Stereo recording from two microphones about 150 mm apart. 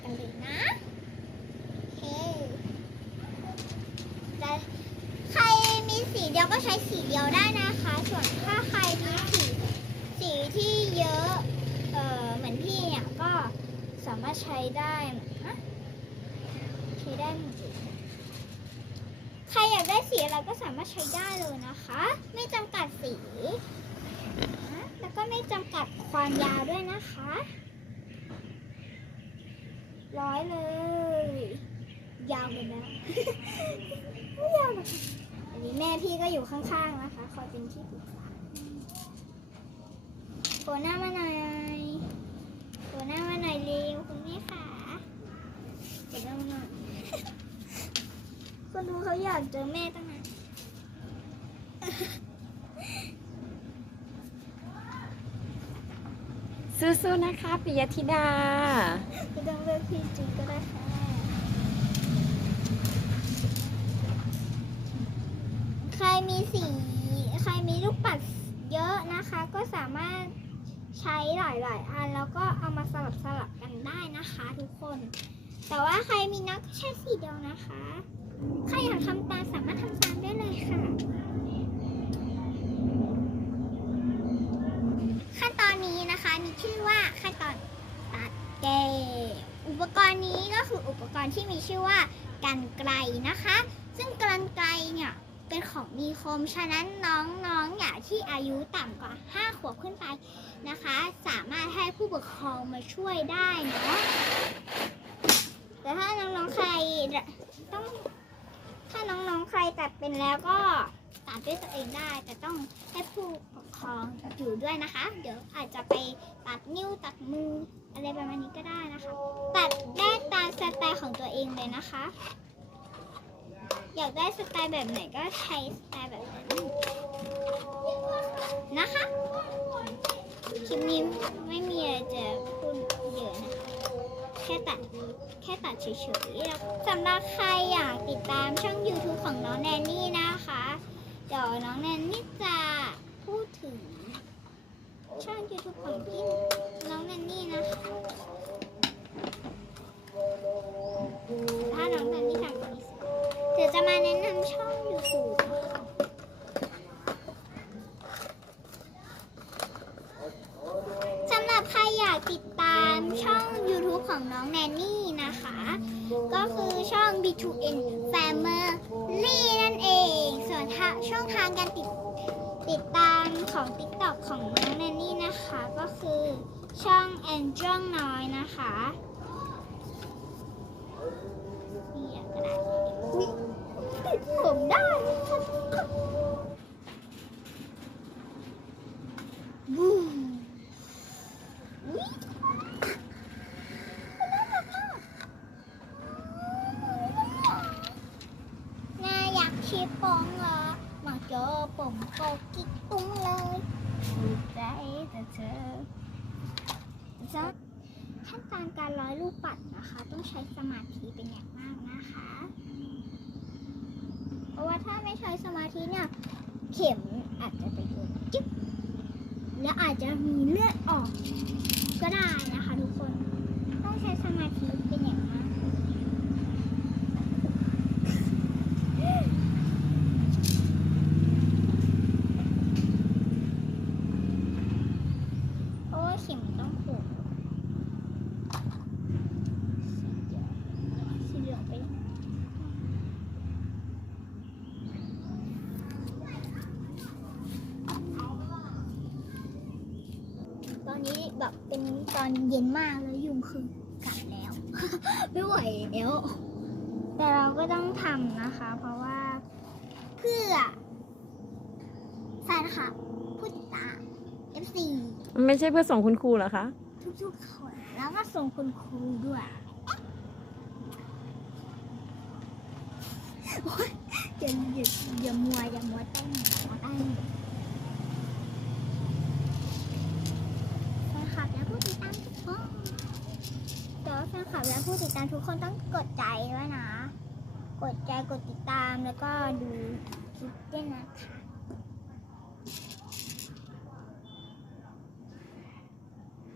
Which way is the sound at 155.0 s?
25° left (ahead or behind).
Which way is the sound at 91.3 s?
10° right (ahead or behind).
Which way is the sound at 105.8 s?
Centre (ahead or behind).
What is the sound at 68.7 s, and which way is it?
A child's voice, 5° right (ahead or behind).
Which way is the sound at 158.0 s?
20° left (ahead or behind).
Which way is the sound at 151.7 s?
Centre (ahead or behind).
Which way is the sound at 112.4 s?
Centre (ahead or behind).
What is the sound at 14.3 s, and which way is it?
A child's voice, 5° right (ahead or behind).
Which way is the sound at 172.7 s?
Centre (ahead or behind).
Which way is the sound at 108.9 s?
Centre (ahead or behind).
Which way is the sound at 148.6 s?
25° left (ahead or behind).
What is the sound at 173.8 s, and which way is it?
A woman's voice, centre (ahead or behind).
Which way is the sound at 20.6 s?
Centre (ahead or behind).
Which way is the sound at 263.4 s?
20° right (ahead or behind).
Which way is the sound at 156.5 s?
25° left (ahead or behind).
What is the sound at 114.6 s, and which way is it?
A child's voice, 5° right (ahead or behind).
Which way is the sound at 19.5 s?
5° right (ahead or behind).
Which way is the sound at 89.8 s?
5° right (ahead or behind).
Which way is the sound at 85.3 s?
5° right (ahead or behind).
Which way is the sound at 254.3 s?
85° right.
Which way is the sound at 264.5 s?
20° right (ahead or behind).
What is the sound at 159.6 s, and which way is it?
Scissors, 20° left (ahead or behind).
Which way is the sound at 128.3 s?
Centre (ahead or behind).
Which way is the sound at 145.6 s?
25° left (ahead or behind).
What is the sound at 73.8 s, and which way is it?
A child's voice, 5° right (ahead or behind).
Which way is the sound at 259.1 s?
20° left (ahead or behind).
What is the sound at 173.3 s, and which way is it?
Music, 25° left (ahead or behind).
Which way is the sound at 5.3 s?
Centre (ahead or behind).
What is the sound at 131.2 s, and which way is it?
A child's voice, centre (ahead or behind).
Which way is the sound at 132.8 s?
Centre (ahead or behind).